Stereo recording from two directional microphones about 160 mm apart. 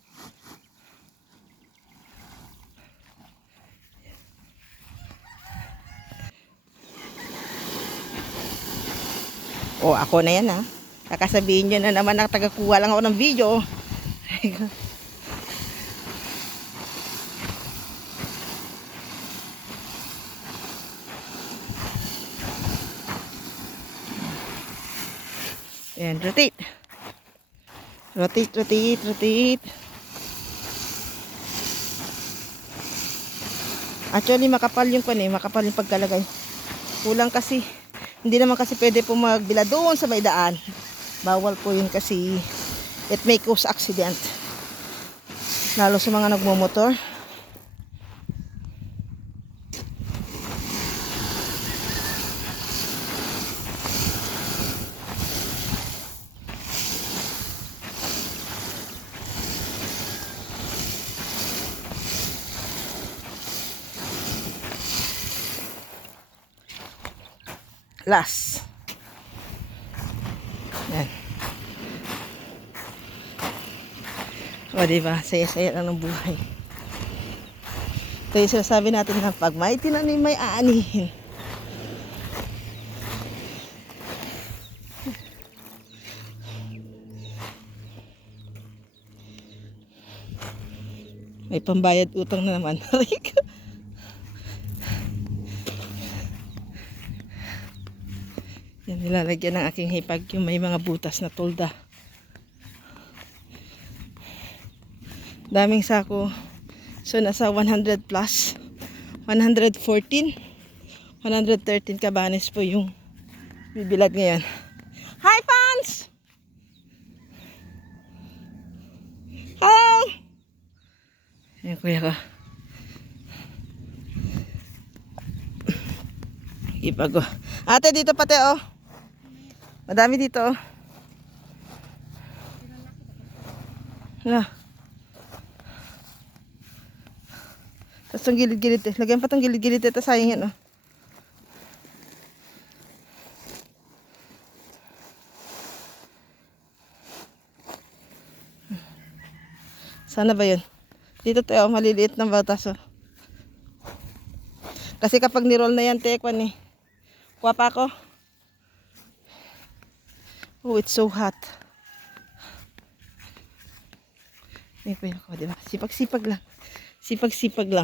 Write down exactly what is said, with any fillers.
O, ako na yan ha. Kakasabihin nyo na naman na tagakuha lang ako ng video. Ayan, rotate. Rotate, rotate, rotate. Actually, makapal yung pan eh. Makapal yung pagkalagay. Kulang kasi. Hindi naman kasi pwede po magbila doon sa may daan. Bawal po yun kasi it may cause accident. Lalo sa mga nagmumotor. Last. Yan. O diba, saya-saya lang ng buhay. Ito yung sinasabi natin na pag may tinanim, may aanihin. May pambayad utang na naman. Yan, nilalagyan ng aking hipag yung may mga butas na tulda. Daming sako. So nasa one hundred plus. one hundred fourteen. one hundred thirteen kabanes po yung bibilad ngayon. Hi fans! Hello! Ayan kuya ko. Hipag ko. Ate dito pati oh. Madami dito oh. Hala. Tapos itong gilid-gilid eh. Lagyan pa itong gilid-gilid ito. Sayang yan oh. Sana ba yun? Dito tayo oh. Maliliit ng batas oh. Kasi kapag niroll na yan tekwan eh. Kuha pa ako. Oh, it's so hot. Ay, kuya ko, diba? Sipag-sipag lang. Sipag-sipag lang.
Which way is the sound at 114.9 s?
35° left (ahead or behind).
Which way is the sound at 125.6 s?
25° left (ahead or behind).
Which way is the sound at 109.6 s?
55° left (ahead or behind).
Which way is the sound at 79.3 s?
35° left (ahead or behind).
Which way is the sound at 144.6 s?
25° left (ahead or behind).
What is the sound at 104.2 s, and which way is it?
Horse, 40° left (ahead or behind).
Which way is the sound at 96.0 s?
35° left (ahead or behind).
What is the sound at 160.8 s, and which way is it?
Speech, 30° left (ahead or behind).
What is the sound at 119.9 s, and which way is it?
Chicken, 45° left (ahead or behind).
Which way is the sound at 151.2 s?
35° left (ahead or behind).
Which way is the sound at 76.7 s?
10° left (ahead or behind).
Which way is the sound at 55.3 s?
25° left (ahead or behind).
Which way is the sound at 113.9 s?
35° left (ahead or behind).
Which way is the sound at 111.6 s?
20° left (ahead or behind).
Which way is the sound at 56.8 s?
35° left (ahead or behind).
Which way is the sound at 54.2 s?
20° left (ahead or behind).